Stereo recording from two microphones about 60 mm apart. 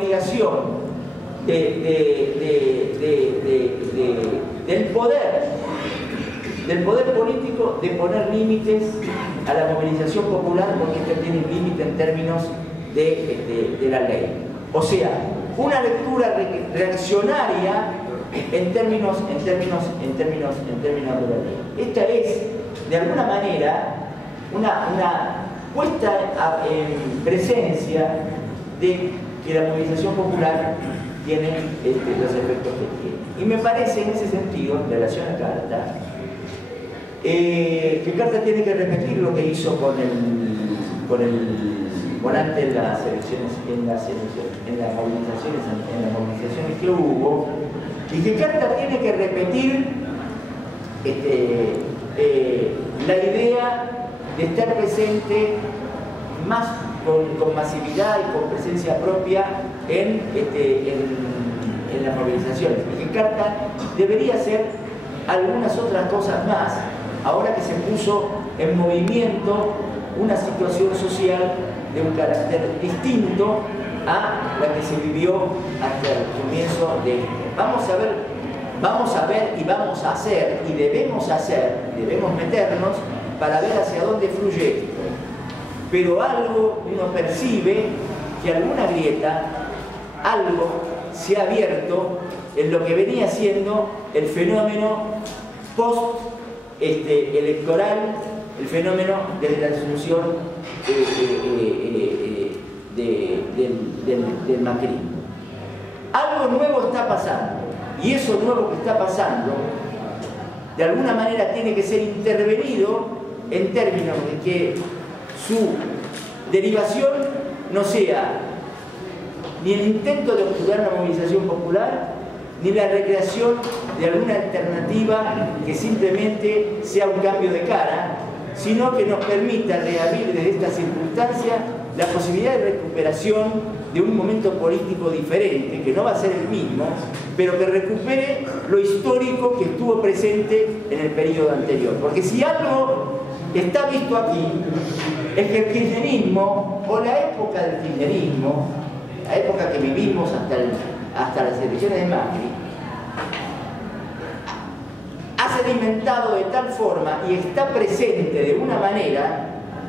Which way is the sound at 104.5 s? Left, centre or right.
Right.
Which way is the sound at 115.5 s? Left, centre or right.
Left.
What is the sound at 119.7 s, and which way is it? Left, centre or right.
Speech, centre.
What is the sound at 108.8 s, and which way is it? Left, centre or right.
A man's voice, centre.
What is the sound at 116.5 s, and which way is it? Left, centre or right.
Speech, centre.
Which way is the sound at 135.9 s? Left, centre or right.
Centre.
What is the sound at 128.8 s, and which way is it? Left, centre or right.
Speech, centre.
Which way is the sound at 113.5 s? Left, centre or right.
Centre.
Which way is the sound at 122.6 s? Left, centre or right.
Centre.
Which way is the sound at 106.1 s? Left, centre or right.
Centre.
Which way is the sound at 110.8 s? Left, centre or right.
Centre.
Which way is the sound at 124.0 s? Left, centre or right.
Centre.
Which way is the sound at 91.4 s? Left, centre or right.
Centre.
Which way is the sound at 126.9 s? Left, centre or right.
Centre.